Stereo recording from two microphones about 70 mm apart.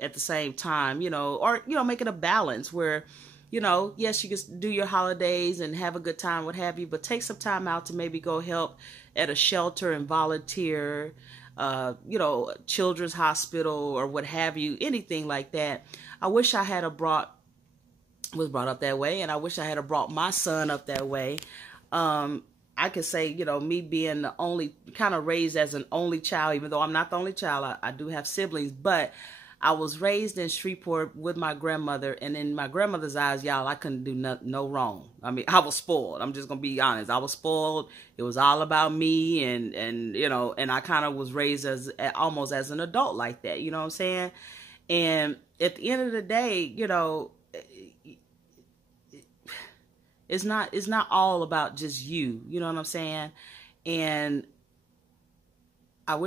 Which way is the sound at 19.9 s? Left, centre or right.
Left.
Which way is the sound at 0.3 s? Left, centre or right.
Left.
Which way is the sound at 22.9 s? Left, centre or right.
Left.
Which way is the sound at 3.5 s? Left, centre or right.
Left.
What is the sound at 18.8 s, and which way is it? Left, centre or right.
Speech, left.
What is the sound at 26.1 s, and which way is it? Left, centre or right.
Speech, left.